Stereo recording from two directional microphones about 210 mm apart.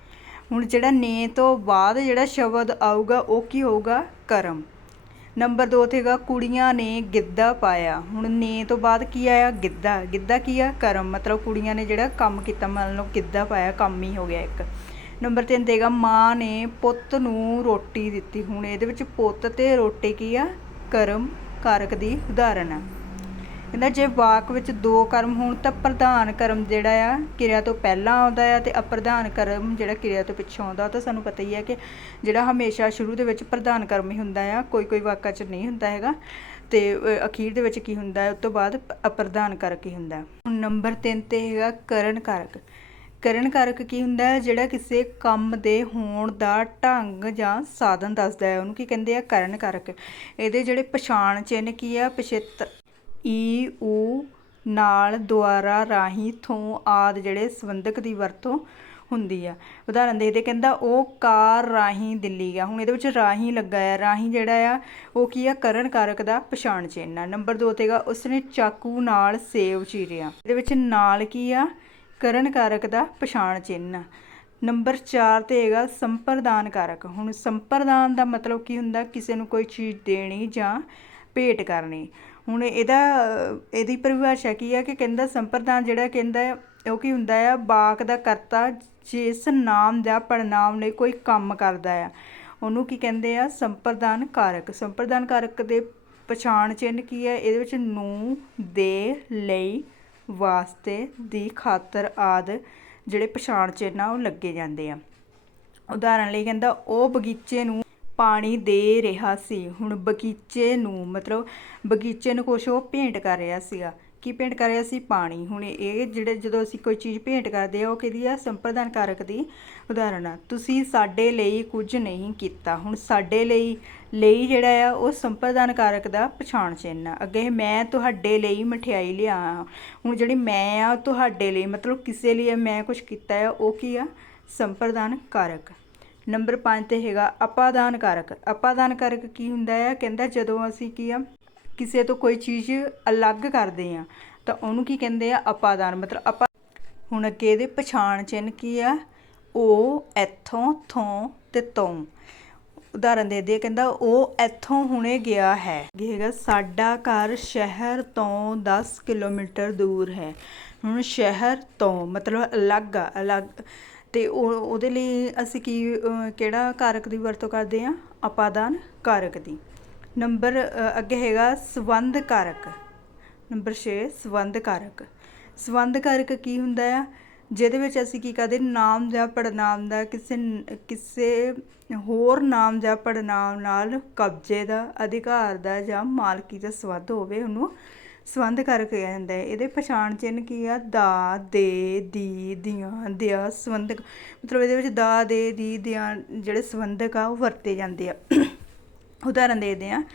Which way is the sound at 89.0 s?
5° left (ahead or behind).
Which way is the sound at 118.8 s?
30° left (ahead or behind).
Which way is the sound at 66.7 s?
5° left (ahead or behind).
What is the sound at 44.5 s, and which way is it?
A woman's voice, centre (ahead or behind).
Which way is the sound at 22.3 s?
Centre (ahead or behind).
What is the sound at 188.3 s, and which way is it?
A woman's voice, 10° left (ahead or behind).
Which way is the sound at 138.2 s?
30° left (ahead or behind).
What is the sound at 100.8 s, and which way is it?
Speech, 10° left (ahead or behind).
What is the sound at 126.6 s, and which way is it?
A woman's voice, 20° left (ahead or behind).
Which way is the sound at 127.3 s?
10° left (ahead or behind).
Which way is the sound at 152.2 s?
Centre (ahead or behind).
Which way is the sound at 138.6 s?
10° left (ahead or behind).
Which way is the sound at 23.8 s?
5° left (ahead or behind).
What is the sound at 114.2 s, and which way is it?
A woman's voice, 10° left (ahead or behind).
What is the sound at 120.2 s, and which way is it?
A woman's voice, 10° left (ahead or behind).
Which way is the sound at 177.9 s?
5° left (ahead or behind).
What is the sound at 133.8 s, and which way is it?
A woman's voice, 10° left (ahead or behind).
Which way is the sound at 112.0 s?
10° left (ahead or behind).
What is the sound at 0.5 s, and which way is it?
Speech, centre (ahead or behind).